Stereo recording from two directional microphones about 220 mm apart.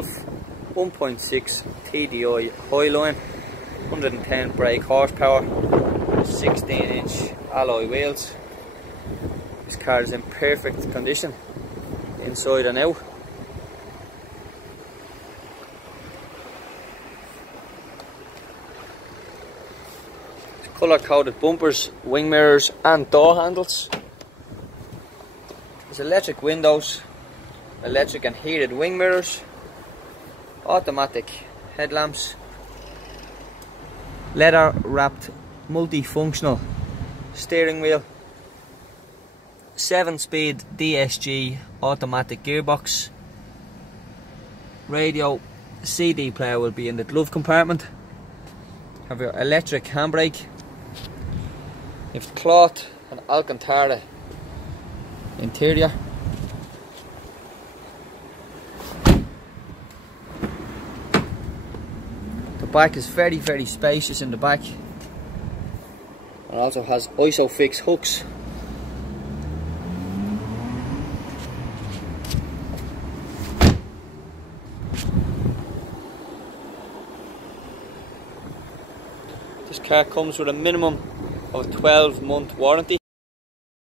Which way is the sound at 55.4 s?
20° right (ahead or behind).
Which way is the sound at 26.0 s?
10° left (ahead or behind).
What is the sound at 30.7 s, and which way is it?
Speech, 10° right (ahead or behind).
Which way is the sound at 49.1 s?
5° right (ahead or behind).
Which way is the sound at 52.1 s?
25° right (ahead or behind).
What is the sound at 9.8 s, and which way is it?
Speech, 10° right (ahead or behind).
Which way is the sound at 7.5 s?
10° right (ahead or behind).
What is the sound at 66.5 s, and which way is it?
Speech, 30° right (ahead or behind).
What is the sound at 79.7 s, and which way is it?
Speech, 25° right (ahead or behind).